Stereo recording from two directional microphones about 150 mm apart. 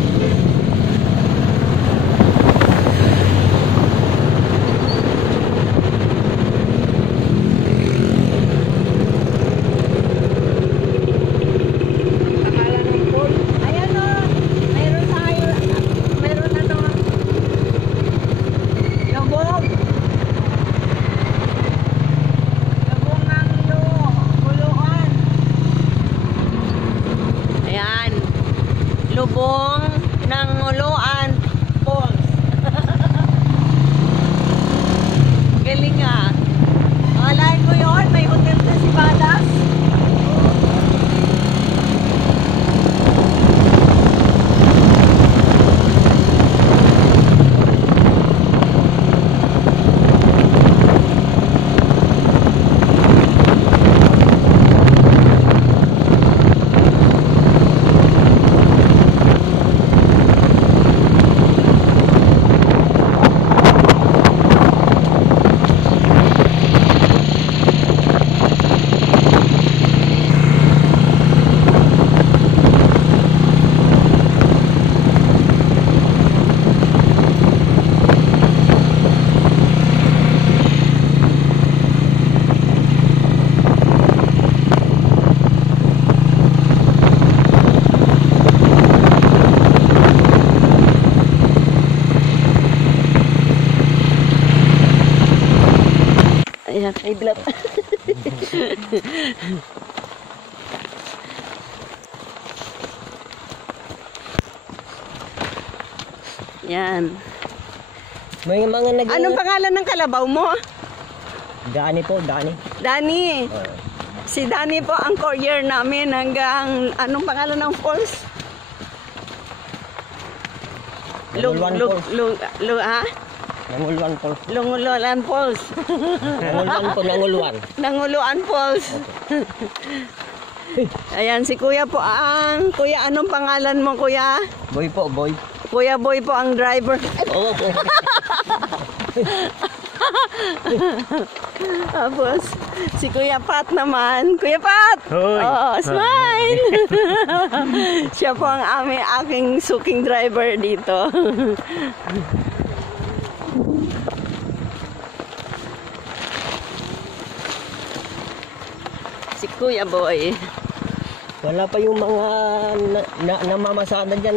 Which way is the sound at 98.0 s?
15° left (ahead or behind).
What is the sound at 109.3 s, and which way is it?
Speech, 15° left (ahead or behind).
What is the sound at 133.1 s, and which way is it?
Speech, 25° right (ahead or behind).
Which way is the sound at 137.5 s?
20° right (ahead or behind).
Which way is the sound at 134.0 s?
20° right (ahead or behind).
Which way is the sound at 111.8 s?
90° right.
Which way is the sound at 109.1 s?
25° left (ahead or behind).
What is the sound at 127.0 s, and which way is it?
Speech, 60° right (ahead or behind).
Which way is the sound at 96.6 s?
5° left (ahead or behind).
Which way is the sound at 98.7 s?
Centre (ahead or behind).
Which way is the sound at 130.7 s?
20° right (ahead or behind).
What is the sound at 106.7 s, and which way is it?
Speech, 5° right (ahead or behind).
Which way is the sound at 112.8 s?
10° right (ahead or behind).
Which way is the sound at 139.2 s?
15° right (ahead or behind).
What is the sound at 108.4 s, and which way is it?
Speech, 90° right.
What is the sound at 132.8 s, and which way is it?
Speech, 40° right (ahead or behind).